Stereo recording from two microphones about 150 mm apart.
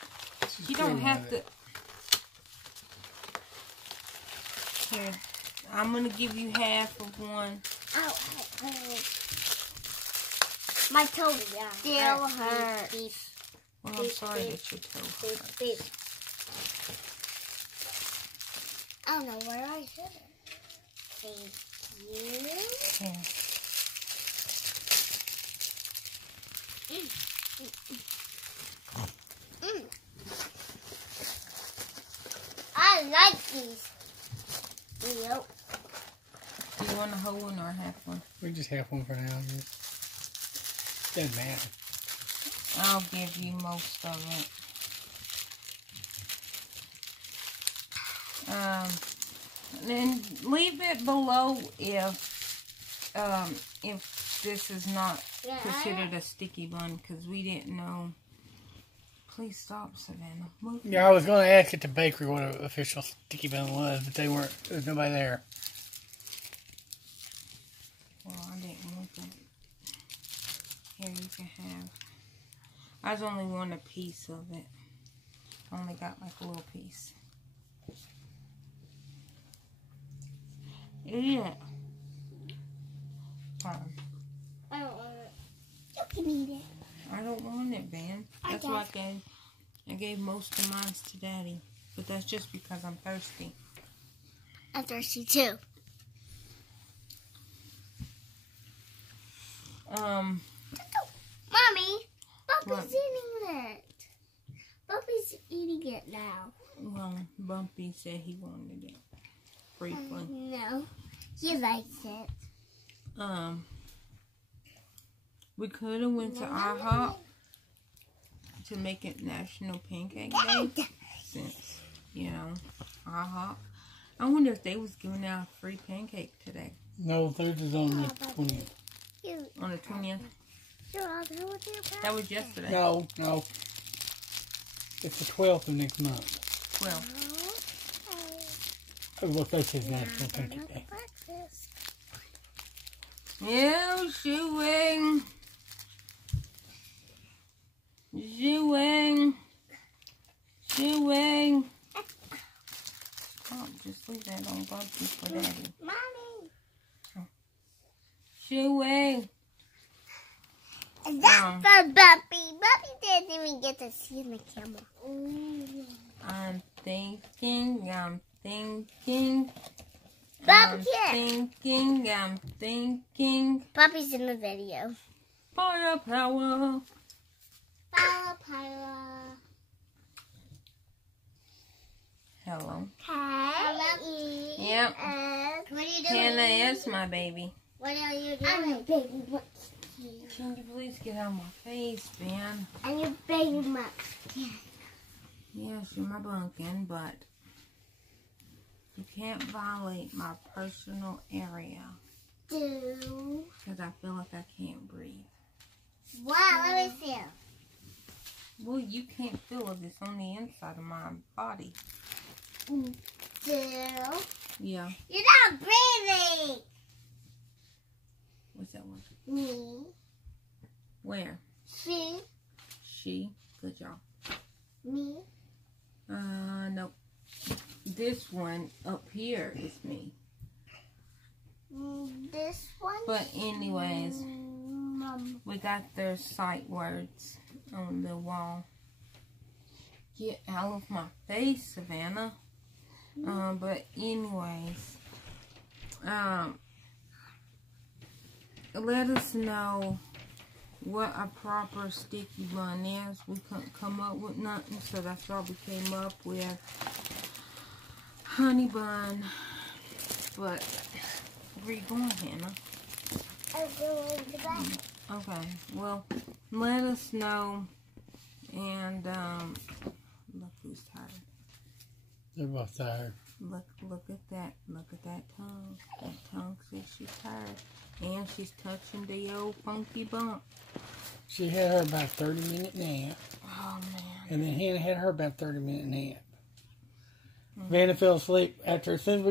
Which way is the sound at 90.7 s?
50° right (ahead or behind).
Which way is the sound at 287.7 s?
35° left (ahead or behind).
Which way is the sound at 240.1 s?
25° right (ahead or behind).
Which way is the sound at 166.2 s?
10° right (ahead or behind).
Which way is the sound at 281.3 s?
35° left (ahead or behind).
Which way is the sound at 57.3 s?
15° right (ahead or behind).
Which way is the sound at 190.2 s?
15° left (ahead or behind).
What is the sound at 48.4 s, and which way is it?
Speech, 15° right (ahead or behind).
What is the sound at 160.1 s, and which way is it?
Babbling, 20° left (ahead or behind).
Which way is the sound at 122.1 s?
5° right (ahead or behind).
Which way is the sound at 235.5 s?
10° right (ahead or behind).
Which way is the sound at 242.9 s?
15° right (ahead or behind).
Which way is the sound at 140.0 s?
15° left (ahead or behind).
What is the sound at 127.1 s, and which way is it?
Speech, 40° left (ahead or behind).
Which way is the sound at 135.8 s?
20° left (ahead or behind).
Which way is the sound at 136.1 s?
25° left (ahead or behind).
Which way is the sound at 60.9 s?
5° left (ahead or behind).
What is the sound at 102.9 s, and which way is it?
A child's voice, centre (ahead or behind).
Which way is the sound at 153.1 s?
15° right (ahead or behind).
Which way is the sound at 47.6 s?
45° right (ahead or behind).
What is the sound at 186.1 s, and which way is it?
Speech, 15° right (ahead or behind).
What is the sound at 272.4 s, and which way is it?
A woman's voice, 35° left (ahead or behind).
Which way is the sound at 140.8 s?
40° left (ahead or behind).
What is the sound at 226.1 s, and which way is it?
Speech, 15° right (ahead or behind).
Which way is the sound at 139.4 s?
40° left (ahead or behind).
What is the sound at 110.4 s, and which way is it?
A child's voice, 30° left (ahead or behind).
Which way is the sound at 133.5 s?
30° left (ahead or behind).